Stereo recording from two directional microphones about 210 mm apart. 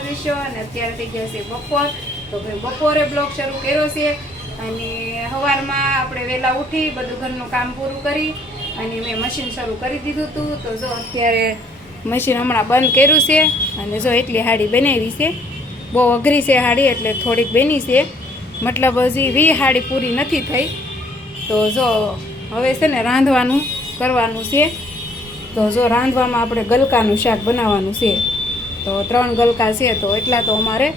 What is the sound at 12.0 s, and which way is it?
Speech, 10° left (ahead or behind).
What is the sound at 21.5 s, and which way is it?
A woman's voice, centre (ahead or behind).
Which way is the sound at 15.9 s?
10° left (ahead or behind).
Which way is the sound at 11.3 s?
45° right (ahead or behind).